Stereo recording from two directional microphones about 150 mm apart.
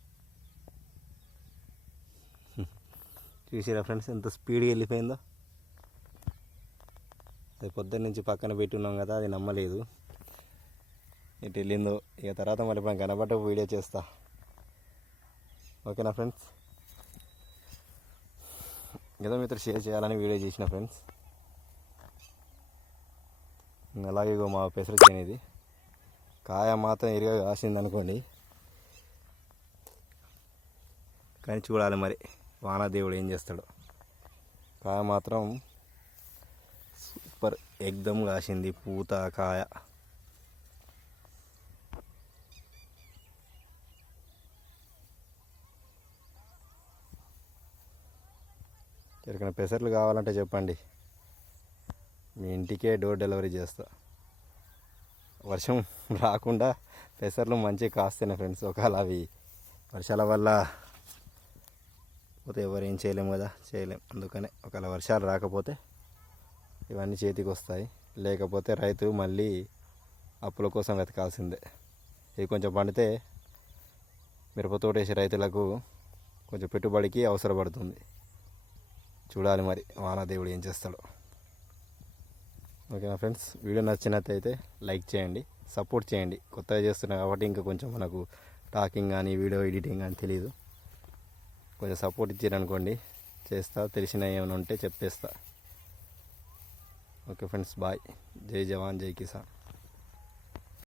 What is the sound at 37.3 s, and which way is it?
Speech, 25° right (ahead or behind).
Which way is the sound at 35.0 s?
15° right (ahead or behind).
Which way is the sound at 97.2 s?
15° right (ahead or behind).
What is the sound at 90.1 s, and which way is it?
Speech, 25° right (ahead or behind).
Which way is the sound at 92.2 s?
10° right (ahead or behind).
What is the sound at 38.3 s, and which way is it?
Speech, 10° right (ahead or behind).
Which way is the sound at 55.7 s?
15° right (ahead or behind).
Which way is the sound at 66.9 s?
20° right (ahead or behind).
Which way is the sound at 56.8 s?
20° right (ahead or behind).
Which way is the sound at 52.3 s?
15° right (ahead or behind).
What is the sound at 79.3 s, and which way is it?
Speech, 10° right (ahead or behind).